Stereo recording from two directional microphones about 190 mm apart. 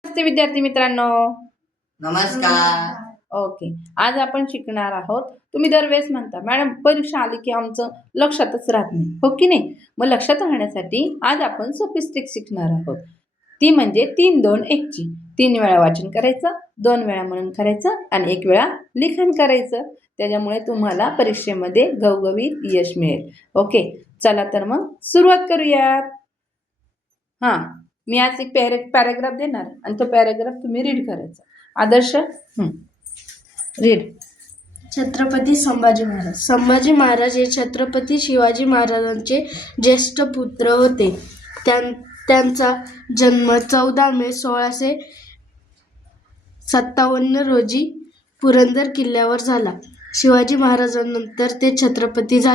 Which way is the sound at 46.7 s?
20° left (ahead or behind).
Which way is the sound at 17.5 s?
10° left (ahead or behind).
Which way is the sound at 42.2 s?
20° left (ahead or behind).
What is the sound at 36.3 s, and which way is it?
A woman's voice, 25° left (ahead or behind).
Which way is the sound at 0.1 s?
5° left (ahead or behind).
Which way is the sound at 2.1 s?
15° left (ahead or behind).